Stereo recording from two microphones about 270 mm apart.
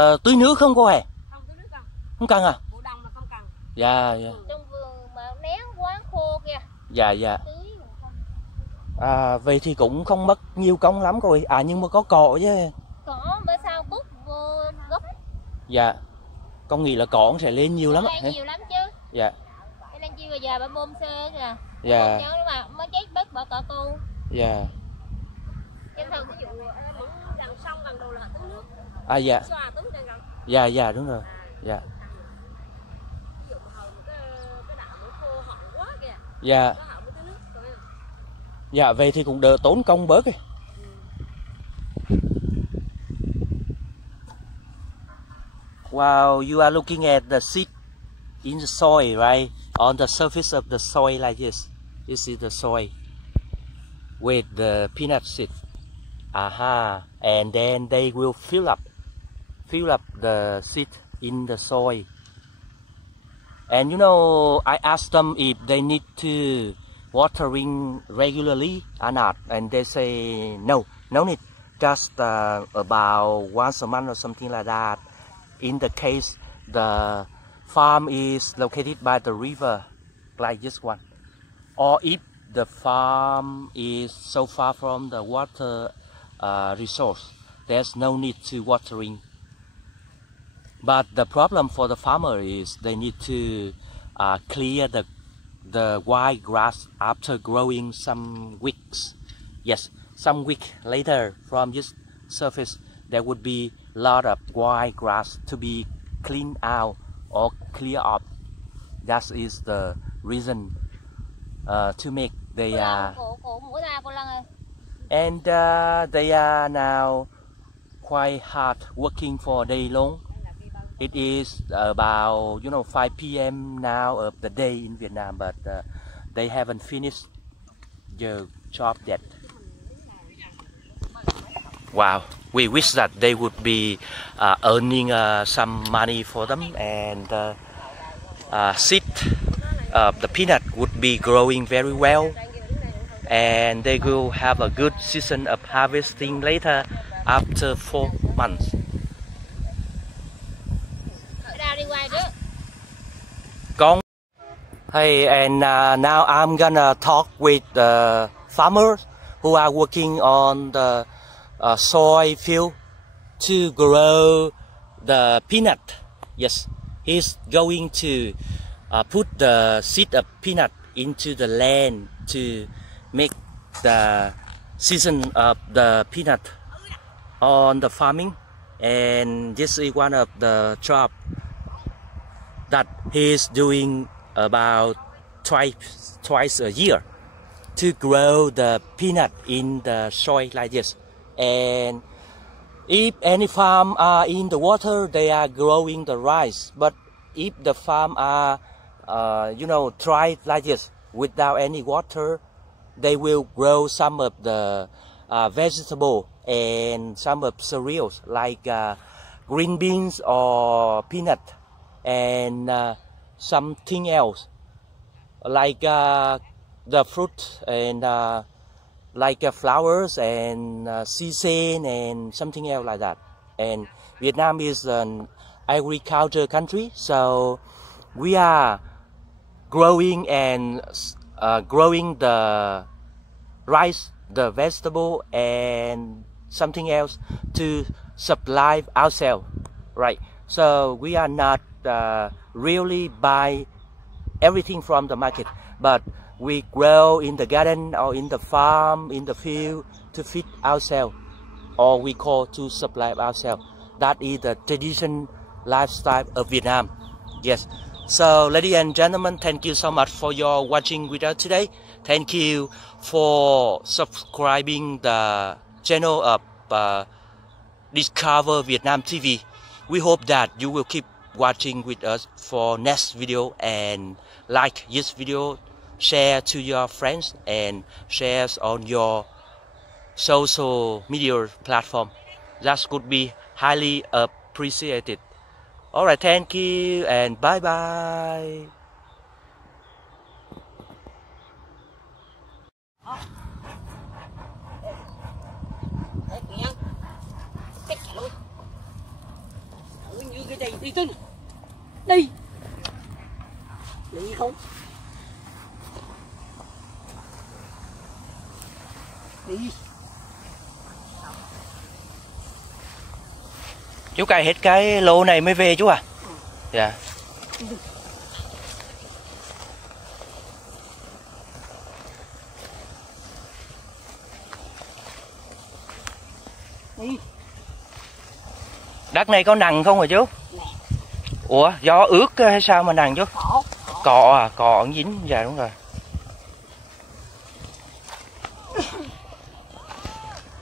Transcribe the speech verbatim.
À, tưới nước không cô Hè? Không, tưới nước cần. Không cần à? Vụ đông là không cần. Dạ, dạ. Trong vườn mà nén quá khô kìa. Dạ, dạ. À, vậy thì cũng không mất nhiều công lắm cô ơi. À, nhưng mà có cọ chứ. Cỏ, bữa sau bút vô gốc. Dạ. Con nghĩ là cỏ sẽ lên nhiều lắm. Lên nhiều lắm chứ. Dạ. Lên chi bây giờ bà bơm sơ kìa. Dạ. Nhớ mà mới chết bớt bỏ cỏ cô. Dạ. Em thường ví dụ gần sông gần đồ là tưới nước. À dạ. Xoa tưới gần gần. Dạ dạ đúng rồi. À. Dạ. Ví dụ hồi cái cái đạo nó khô họng quá kìa. Dạ. Nó họng mới tưới nước rồi. Dạ vậy thì cũng đỡ tốn công bớt đi. Wow, you are looking at the seed in the soil, right? On the surface of the soil like this. You see the soil with the peanut seed. Aha, and then they will fill up, fill up the seed in the soil. And you know, I asked them if they need to watering regularly or not, and they say no, no need, just uh, about once a month or something like that. In the case the farm is located by the river, like this one, or if the farm is so far from the water uh, resource, there's no need to watering. But the problem for the farmer is they need to uh, clear the the wild grass after growing some weeks. Yes, some week later from this surface there would be a lot of wild grass to be cleaned out or clear up. That is the reason uh, to make they are uh, and uh, they are now quite hard working for a day long. It is about you know five P M now of the day in Vietnam, but uh, they haven't finished the job yet. Wow, we wish that they would be uh, earning uh, some money for them, and uh, uh, seed uh, the peanut would be growing very well, and they will have a good season of harvesting later after four months. Hey, and uh, now I'm gonna talk with the farmers who are working on the uh, soy field to grow the peanut. Yes, he's going to uh, put the seed of peanut into the land to make the season of the peanut on the farming. and this is one of the job that he's doing about twice twice a year to grow the peanut in the soil like this. And if any farm are in the water, they are growing the rice. But if the farm are uh, you know dry like this without any water, they will grow some of the uh, vegetable and some of cereals like uh, green beans or peanut and uh, something else like uh, the fruit and uh, like uh, flowers and uh, season and something else like that. And Vietnam is an agriculture country, so we are growing and uh, growing the rice, the vegetable and something else to supply ourselves, right? So we are not uh, really buy everything from the market, but we grow in the garden or in the farm, in the field to feed ourselves, or we call to supply ourselves. That is the tradition lifestyle of Vietnam. Yes. So ladies and gentlemen, thank you so much for your watching video today. Thank you for subscribing the channel of uh, Discover Vietnam T V. We hope that you will keep watching with us for next video, and like this video, share to your friends and share on your social media platform. That could be highly appreciated. Alright, thank you and bye bye. Đi Trinh, đi, đi không, đi. Chú cày hết cái lô này mới về chú à? Dạ. Đi. Đất này có nặng không hả chú? Ủa, gió ướt hay sao mà nặng chú? Cọ, cọ. Cọ à, cọ dính, dạ đúng rồi.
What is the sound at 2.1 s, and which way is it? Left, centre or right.
A woman's voice, centre.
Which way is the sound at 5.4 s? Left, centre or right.
Left.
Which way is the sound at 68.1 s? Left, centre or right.
Centre.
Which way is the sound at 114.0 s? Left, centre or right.
Centre.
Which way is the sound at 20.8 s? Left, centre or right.
Left.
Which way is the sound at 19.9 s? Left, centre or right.
Left.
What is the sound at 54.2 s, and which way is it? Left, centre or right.
Speech, centre.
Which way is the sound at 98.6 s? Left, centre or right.
Centre.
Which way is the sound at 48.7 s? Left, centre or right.
Centre.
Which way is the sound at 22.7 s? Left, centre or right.
Left.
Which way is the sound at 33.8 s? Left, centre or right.
Left.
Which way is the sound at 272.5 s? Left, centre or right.
Centre.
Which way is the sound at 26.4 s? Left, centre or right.
Left.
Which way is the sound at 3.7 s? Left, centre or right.
Centre.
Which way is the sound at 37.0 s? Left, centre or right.
Left.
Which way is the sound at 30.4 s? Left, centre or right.
Centre.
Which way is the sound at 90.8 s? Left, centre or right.
Centre.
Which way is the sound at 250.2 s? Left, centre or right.
Centre.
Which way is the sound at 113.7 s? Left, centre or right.
Centre.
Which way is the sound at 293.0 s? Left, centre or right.
Centre.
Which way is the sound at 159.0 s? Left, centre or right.
Centre.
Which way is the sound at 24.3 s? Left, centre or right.
Left.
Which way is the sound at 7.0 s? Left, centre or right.
Centre.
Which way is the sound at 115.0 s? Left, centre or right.
Centre.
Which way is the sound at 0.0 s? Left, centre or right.
Centre.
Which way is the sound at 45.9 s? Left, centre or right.
Centre.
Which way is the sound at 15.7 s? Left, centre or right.
Centre.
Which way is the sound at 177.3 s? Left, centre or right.
Right.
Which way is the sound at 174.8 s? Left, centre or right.
Right.